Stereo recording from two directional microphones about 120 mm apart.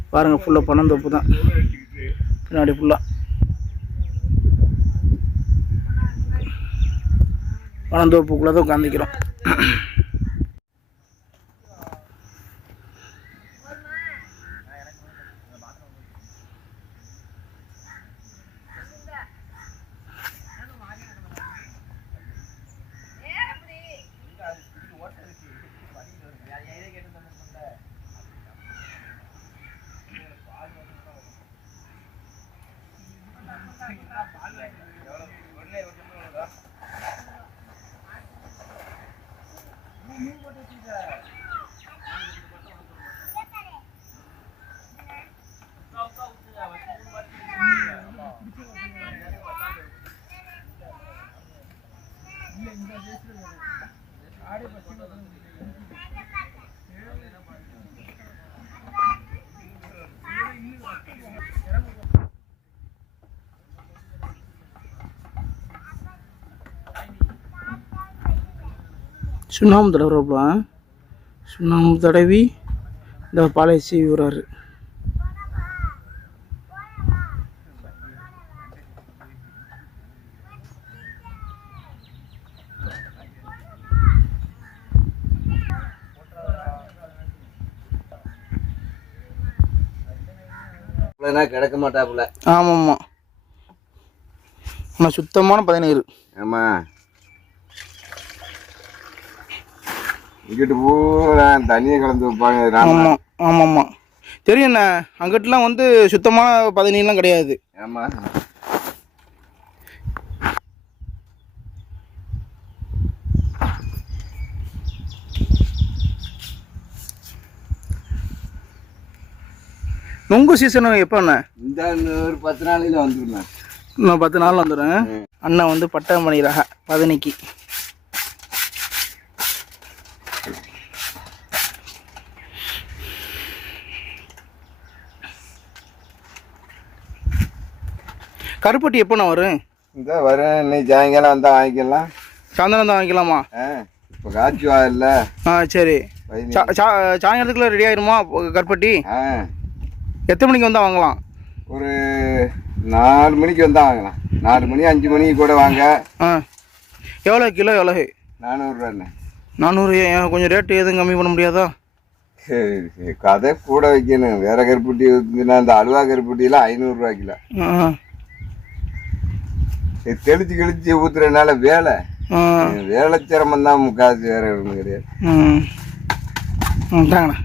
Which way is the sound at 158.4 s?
Centre (ahead or behind).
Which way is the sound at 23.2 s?
5° left (ahead or behind).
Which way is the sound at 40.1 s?
Centre (ahead or behind).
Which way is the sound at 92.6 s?
35° right (ahead or behind).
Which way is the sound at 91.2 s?
Centre (ahead or behind).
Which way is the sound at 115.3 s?
Centre (ahead or behind).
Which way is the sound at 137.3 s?
5° left (ahead or behind).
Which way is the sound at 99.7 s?
Centre (ahead or behind).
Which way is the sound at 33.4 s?
Centre (ahead or behind).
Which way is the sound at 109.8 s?
Centre (ahead or behind).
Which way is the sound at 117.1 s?
5° right (ahead or behind).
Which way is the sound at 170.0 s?
Centre (ahead or behind).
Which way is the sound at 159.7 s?
20° right (ahead or behind).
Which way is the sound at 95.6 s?
Centre (ahead or behind).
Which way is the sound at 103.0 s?
20° right (ahead or behind).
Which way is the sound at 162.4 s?
Centre (ahead or behind).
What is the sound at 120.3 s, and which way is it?
Speech, centre (ahead or behind).